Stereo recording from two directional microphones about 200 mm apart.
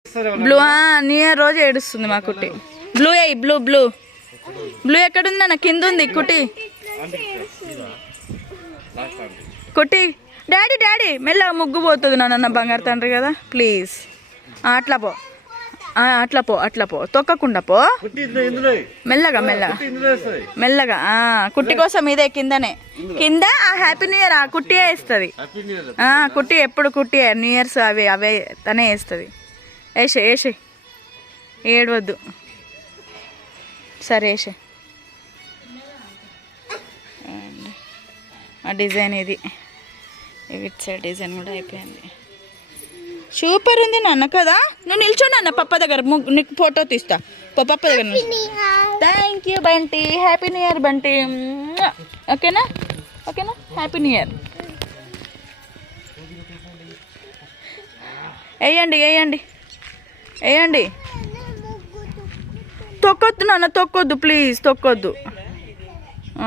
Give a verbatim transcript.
Blue new year రోజు ఏడుస్తుంది మా కుట్టి. బ్లూ అయ్యి బ్లూ బ్లూ బ్లూ ఎక్కడుంది అన్న? కింద ఉంది కుట్టి. కుట్టి డాడీ డాడీ మెల్ల ముగ్గు పోతుంది నాన్న, బంగారు తండ్రి కదా, ప్లీజ్ అట్లా పో అట్లా పో అట్లా పో తొక్కకుండా పో, మెల్లగా మెల్లగా మెల్లగా. కుట్టి కోసం ఇదే కిందనే కింద హ్యాపీ న్యూ ఇయర్ కుట్టియే వేస్తుంది. కుట్టి ఎప్పుడు కుట్టి న్యూ ఇయర్స్ అవి అవే తనే వేస్తుంది. వేసే వేసే ఏడవద్దు, సరే వేసే. ఆ డిజైన్ ఇది ఇట్ సైడ్ డిజైన్ కూడా అయిపోయింది. సూపర్ ఉంది నాన్న కదా. నువ్వు నిల్చోండి అన్న పప్ప దగ్గర, నీకు ఫోటో తీస్తా పప్ప దగ్గర. Thank you Bunty, happy new year Bunty. ఓకేనా ఓకేనా హ్యాపీ న్యూ ఇయర్. వేయండి వేయండి వేయండి. తొక్కొద్దు నాన్న తొక్కొద్దు ప్లీజ్ తొక్కొద్దు.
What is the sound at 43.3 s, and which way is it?
Speech, 40° left (ahead or behind).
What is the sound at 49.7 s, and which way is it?
Speech, 30° left (ahead or behind).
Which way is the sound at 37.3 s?
30° left (ahead or behind).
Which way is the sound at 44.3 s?
30° left (ahead or behind).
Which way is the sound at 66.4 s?
10° left (ahead or behind).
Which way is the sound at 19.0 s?
15° left (ahead or behind).